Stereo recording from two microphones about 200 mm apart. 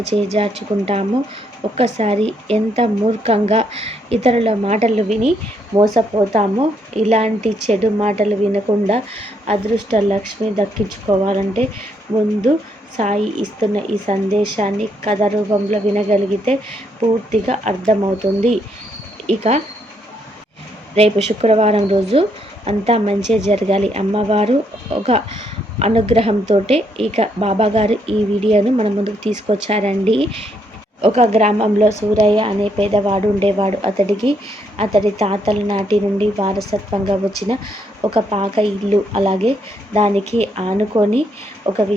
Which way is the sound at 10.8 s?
30° right (ahead or behind).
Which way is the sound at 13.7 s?
30° right (ahead or behind).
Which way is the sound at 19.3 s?
35° right (ahead or behind).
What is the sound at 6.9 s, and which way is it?
A woman's voice, 35° right (ahead or behind).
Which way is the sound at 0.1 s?
30° right (ahead or behind).